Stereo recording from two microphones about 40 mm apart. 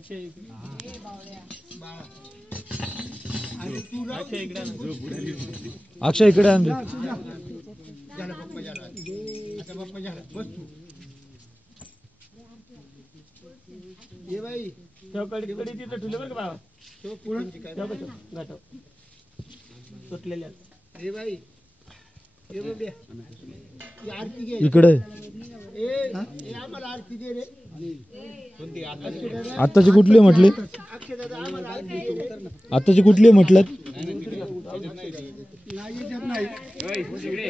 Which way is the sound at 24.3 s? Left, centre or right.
Left.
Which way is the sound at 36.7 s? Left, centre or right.
Right.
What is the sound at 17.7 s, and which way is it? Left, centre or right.
Speech, centre.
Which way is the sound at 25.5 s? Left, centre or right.
Left.